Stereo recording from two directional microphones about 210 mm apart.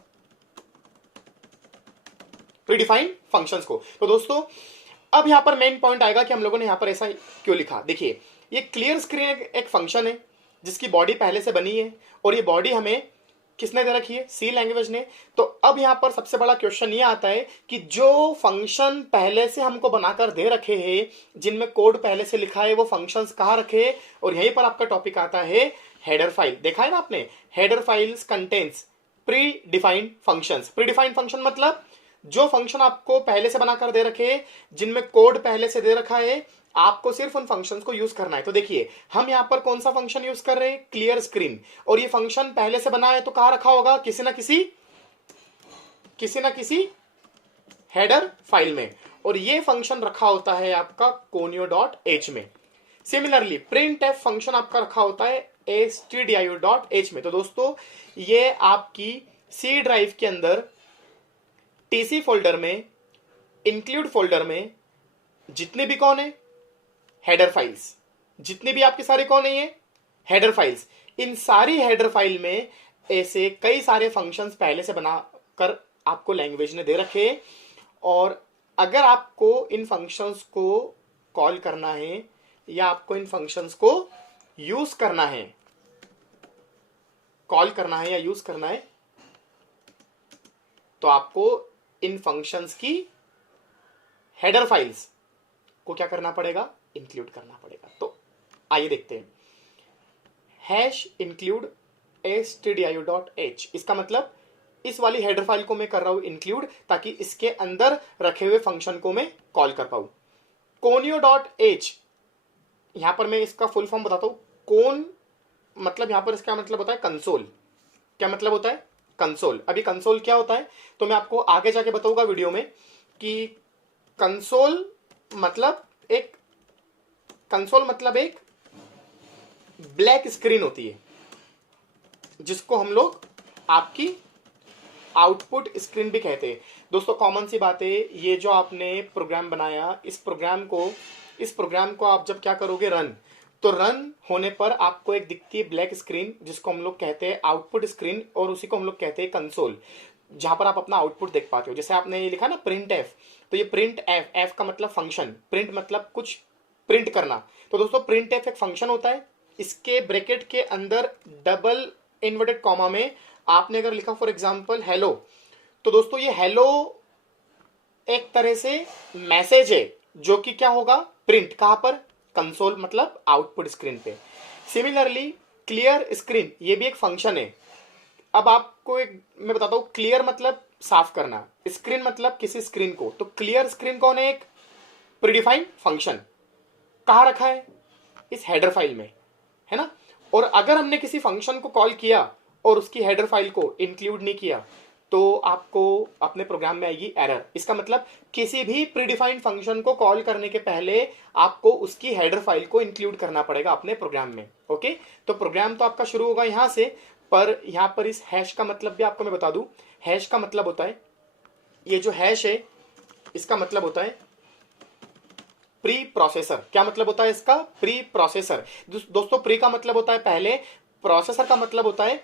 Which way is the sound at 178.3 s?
30° right (ahead or behind).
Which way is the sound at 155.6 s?
30° right (ahead or behind).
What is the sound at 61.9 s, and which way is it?
Speech, 35° right (ahead or behind).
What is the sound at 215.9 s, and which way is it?
Speech, 30° right (ahead or behind).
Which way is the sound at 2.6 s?
30° right (ahead or behind).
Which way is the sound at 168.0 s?
35° right (ahead or behind).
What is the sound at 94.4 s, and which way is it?
Speech, 35° right (ahead or behind).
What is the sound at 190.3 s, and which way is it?
Speech, 35° right (ahead or behind).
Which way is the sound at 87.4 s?
25° right (ahead or behind).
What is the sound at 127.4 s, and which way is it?
Speech, 35° right (ahead or behind).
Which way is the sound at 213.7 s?
35° right (ahead or behind).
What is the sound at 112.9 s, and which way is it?
Speech, 35° right (ahead or behind).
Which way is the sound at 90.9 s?
35° right (ahead or behind).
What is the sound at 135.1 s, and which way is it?
Speech, 35° right (ahead or behind).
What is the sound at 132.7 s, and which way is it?
Speech, 25° right (ahead or behind).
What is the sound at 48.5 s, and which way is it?
Speech, 30° right (ahead or behind).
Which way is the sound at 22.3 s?
30° right (ahead or behind).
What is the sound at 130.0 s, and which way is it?
Speech, 30° right (ahead or behind).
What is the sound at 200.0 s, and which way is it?
Speech, 30° right (ahead or behind).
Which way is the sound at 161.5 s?
35° right (ahead or behind).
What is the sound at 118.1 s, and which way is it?
Speech, 20° right (ahead or behind).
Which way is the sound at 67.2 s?
35° right (ahead or behind).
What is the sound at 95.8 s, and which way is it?
Speech, 35° right (ahead or behind).